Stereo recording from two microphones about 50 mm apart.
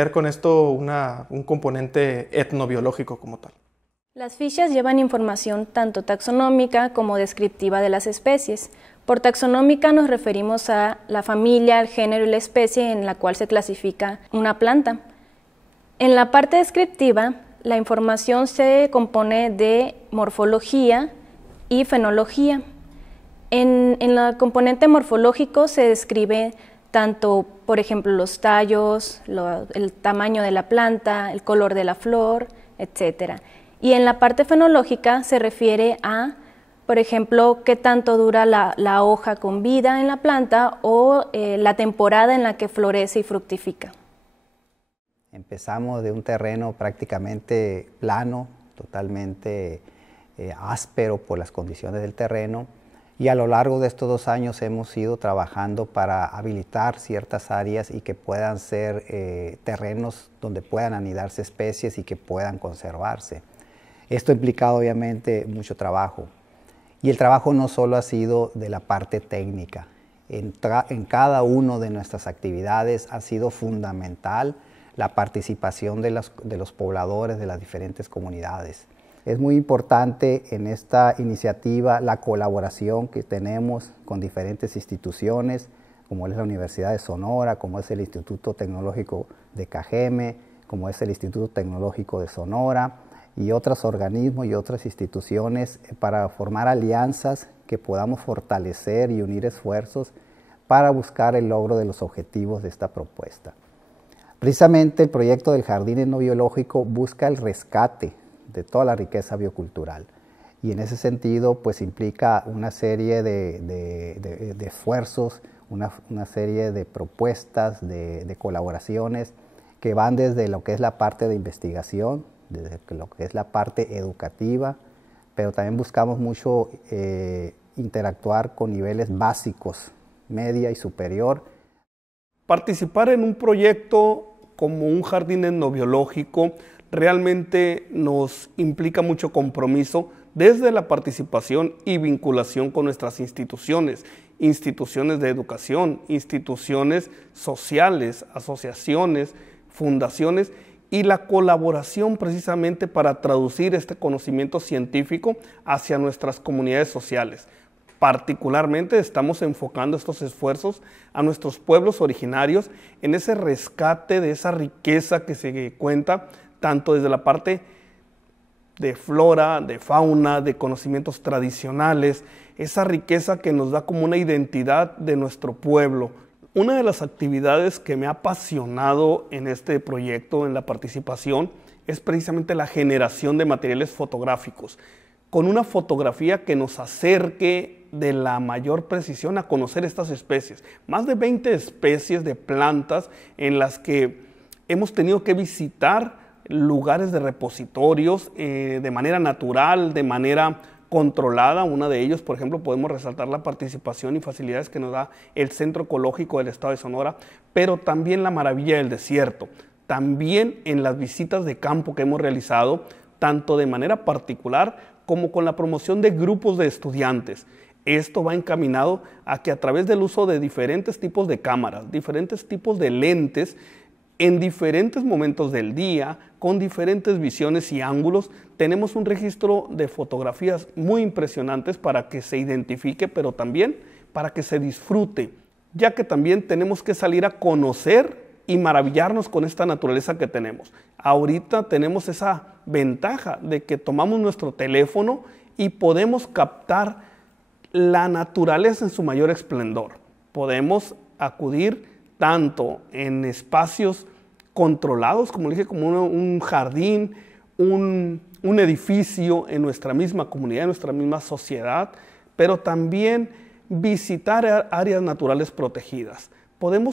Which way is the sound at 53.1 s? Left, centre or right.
Centre.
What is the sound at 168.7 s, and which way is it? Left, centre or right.
Speech, right.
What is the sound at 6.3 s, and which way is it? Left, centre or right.
A woman's voice, centre.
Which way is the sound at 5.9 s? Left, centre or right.
Left.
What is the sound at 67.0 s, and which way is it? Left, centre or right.
Speech, centre.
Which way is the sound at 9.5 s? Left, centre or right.
Centre.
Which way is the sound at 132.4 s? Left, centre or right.
Right.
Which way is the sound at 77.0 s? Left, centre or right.
Centre.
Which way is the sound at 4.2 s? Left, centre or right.
Left.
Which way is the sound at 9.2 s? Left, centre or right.
Left.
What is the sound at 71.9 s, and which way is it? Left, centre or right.
Speech, centre.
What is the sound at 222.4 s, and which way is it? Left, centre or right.
Speech, right.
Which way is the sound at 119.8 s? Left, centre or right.
Centre.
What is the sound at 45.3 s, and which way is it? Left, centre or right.
Speech, centre.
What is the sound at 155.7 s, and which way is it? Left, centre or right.
Speech, right.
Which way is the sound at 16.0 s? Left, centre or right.
Centre.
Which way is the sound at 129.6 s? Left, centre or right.
Right.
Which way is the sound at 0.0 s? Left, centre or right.
Centre.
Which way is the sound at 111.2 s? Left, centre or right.
Right.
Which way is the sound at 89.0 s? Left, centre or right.
Right.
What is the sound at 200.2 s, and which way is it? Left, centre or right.
A man's voice, right.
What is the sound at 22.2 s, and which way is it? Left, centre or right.
A woman's voice, centre.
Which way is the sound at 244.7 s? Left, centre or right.
Right.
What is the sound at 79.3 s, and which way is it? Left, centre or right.
Speech, right.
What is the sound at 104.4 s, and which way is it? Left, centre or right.
A man's voice, centre.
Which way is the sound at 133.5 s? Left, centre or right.
Centre.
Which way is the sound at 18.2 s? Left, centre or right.
Left.